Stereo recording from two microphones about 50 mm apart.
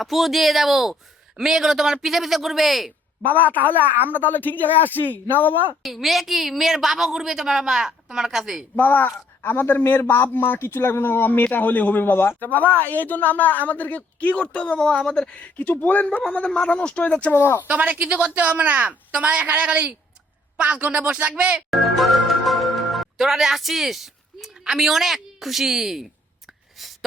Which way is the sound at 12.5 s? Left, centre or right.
Left.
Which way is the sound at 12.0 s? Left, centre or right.
Left.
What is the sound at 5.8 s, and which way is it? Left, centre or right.
A woman's voice, centre.